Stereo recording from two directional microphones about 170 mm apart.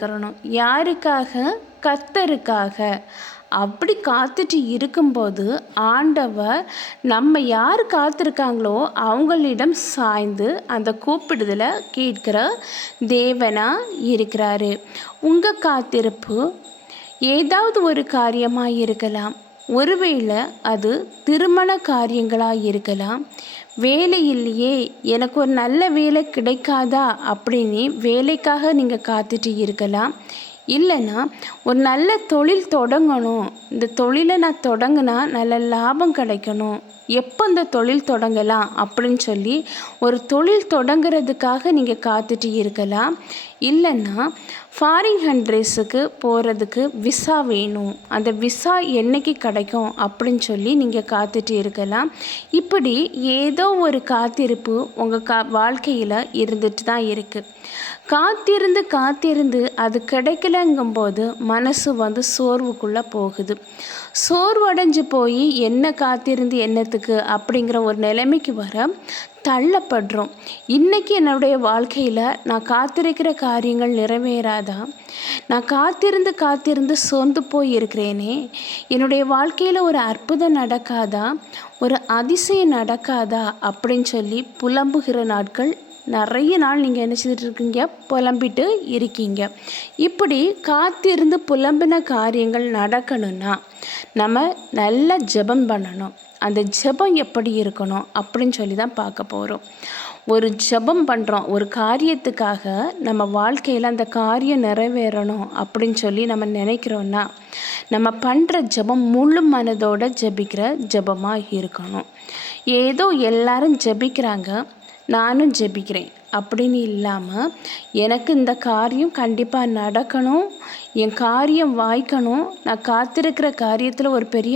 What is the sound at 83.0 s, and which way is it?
A woman's voice, 20° left (ahead or behind).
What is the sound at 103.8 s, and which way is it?
A woman's voice, 15° left (ahead or behind).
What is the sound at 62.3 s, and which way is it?
A woman's voice, 15° left (ahead or behind).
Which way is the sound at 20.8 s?
15° left (ahead or behind).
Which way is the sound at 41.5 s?
15° left (ahead or behind).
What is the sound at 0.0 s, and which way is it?
A woman's voice, 15° left (ahead or behind).